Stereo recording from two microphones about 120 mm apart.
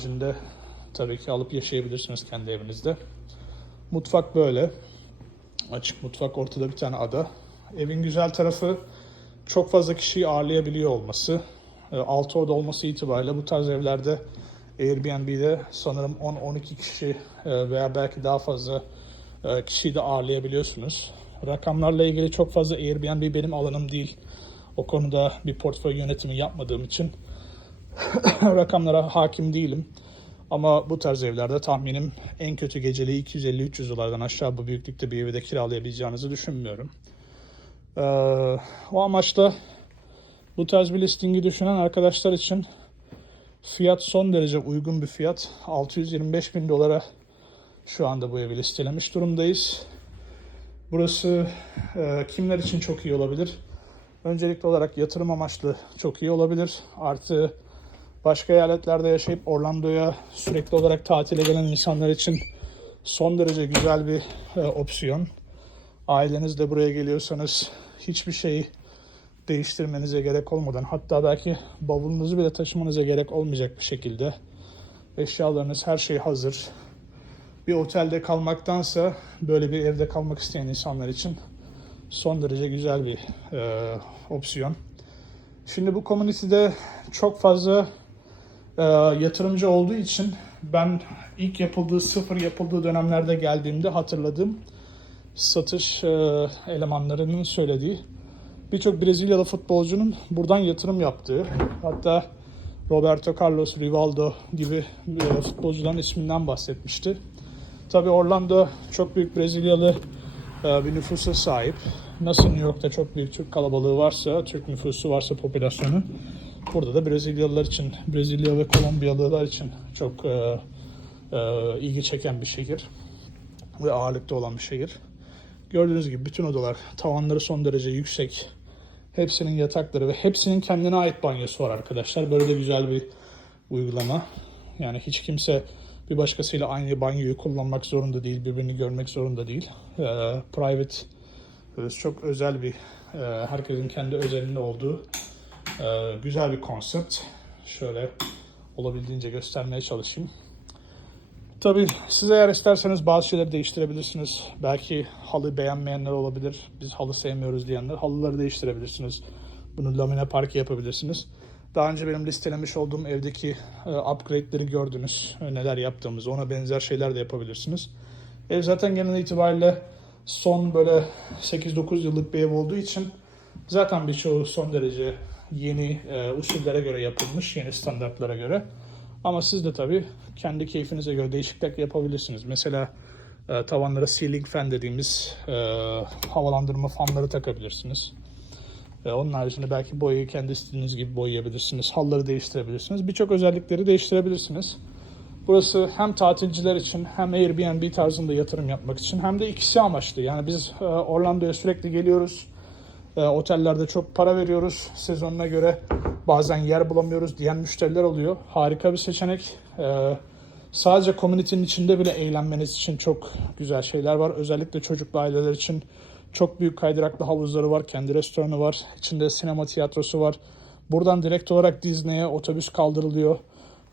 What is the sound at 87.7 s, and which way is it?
Speech, 45° right (ahead or behind).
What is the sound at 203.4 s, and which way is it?
Speech, 55° right (ahead or behind).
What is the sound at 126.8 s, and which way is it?
Speech, 45° right (ahead or behind).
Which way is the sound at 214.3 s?
50° right (ahead or behind).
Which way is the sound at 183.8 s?
35° right (ahead or behind).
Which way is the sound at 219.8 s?
30° right (ahead or behind).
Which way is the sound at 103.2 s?
45° right (ahead or behind).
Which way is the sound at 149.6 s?
40° right (ahead or behind).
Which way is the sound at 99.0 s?
50° right (ahead or behind).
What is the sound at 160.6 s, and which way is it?
A man's voice, 45° right (ahead or behind).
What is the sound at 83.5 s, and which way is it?
Speech, 35° right (ahead or behind).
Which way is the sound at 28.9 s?
50° right (ahead or behind).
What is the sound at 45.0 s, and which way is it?
Speech, 45° right (ahead or behind).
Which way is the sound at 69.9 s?
45° right (ahead or behind).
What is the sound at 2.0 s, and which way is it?
Speech, 45° right (ahead or behind).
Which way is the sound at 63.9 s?
45° right (ahead or behind).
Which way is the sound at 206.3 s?
40° right (ahead or behind).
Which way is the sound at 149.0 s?
50° right (ahead or behind).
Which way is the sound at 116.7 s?
50° right (ahead or behind).